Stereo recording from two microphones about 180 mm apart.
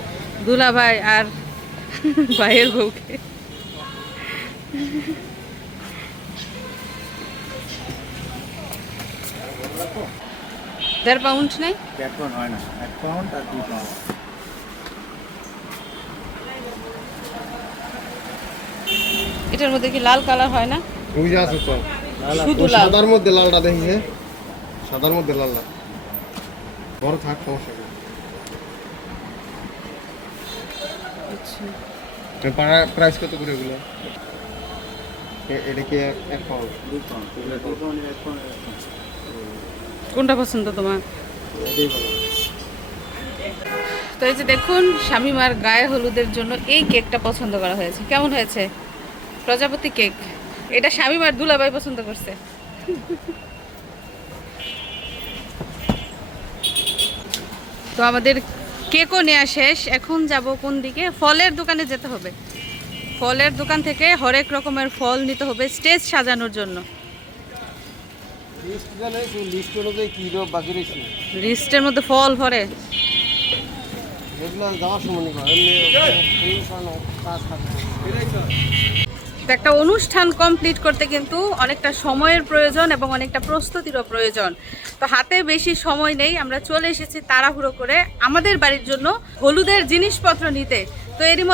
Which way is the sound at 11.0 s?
Centre (ahead or behind).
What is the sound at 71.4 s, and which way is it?
Speech, 5° left (ahead or behind).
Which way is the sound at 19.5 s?
Centre (ahead or behind).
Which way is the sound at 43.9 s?
Centre (ahead or behind).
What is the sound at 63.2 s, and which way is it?
Speech, centre (ahead or behind).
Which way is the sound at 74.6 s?
40° right (ahead or behind).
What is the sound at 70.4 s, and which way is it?
Speech, 5° right (ahead or behind).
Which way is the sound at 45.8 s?
5° left (ahead or behind).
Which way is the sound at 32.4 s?
65° left (ahead or behind).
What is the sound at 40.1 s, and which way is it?
Speech, 5° left (ahead or behind).